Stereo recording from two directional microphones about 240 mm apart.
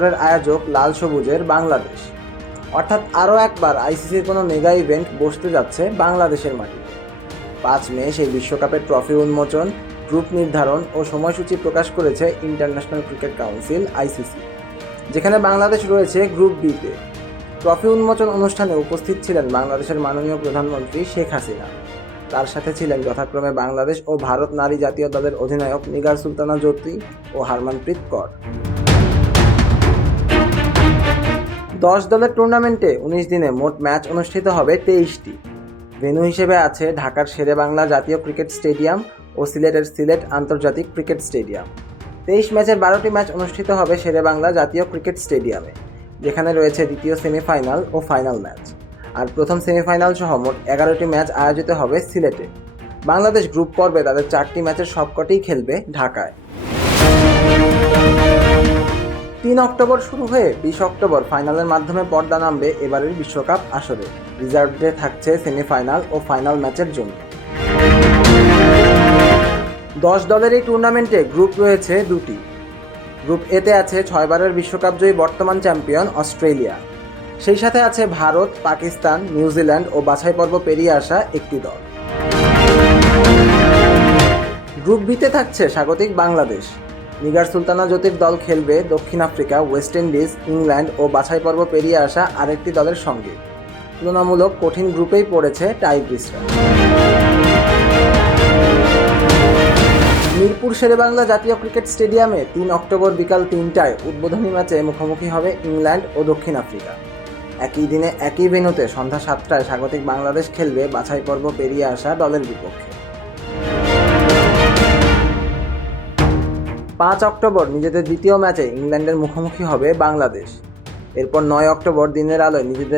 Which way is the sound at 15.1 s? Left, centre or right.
Centre.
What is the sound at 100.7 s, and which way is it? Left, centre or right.
Speech, centre.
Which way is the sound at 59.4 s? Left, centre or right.
Centre.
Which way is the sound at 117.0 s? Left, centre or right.
Centre.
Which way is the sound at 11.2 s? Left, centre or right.
Centre.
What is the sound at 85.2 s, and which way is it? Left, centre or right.
Speech, centre.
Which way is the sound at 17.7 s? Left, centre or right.
Centre.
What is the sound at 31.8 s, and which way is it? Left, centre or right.
Speech, centre.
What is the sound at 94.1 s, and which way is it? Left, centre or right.
Speech, centre.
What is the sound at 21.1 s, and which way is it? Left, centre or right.
A man's voice, centre.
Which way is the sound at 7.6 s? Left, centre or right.
Centre.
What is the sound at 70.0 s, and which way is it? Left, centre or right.
Speech, centre.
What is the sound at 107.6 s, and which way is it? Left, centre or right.
Speech, centre.